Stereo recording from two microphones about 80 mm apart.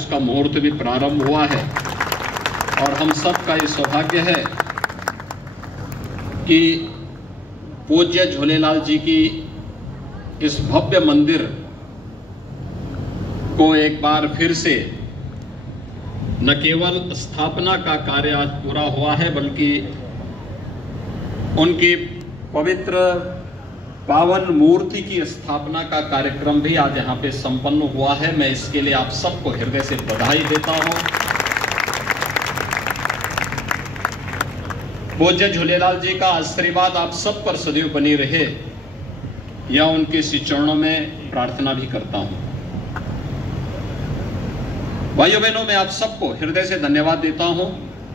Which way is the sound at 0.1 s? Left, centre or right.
Right.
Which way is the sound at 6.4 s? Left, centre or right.
Right.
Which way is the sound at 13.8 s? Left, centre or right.
Right.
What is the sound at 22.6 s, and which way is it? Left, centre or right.
A man's voice, right.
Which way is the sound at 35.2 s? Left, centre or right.
Right.